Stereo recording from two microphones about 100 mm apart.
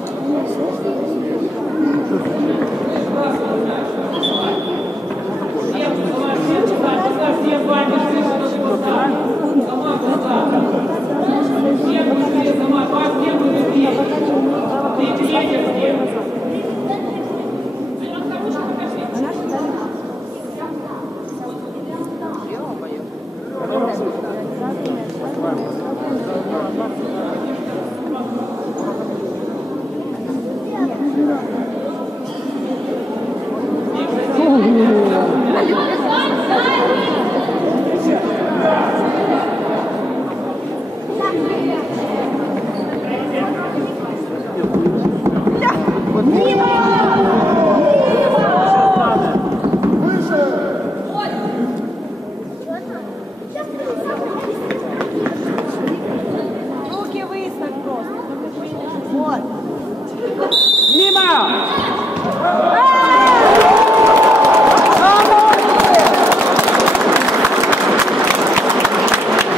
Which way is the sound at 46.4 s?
25° right (ahead or behind).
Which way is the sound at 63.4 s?
20° right (ahead or behind).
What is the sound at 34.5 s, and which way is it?
Chatter, 5° right (ahead or behind).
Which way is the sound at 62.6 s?
10° right (ahead or behind).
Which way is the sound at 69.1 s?
20° right (ahead or behind).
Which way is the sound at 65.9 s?
20° right (ahead or behind).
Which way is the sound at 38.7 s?
20° right (ahead or behind).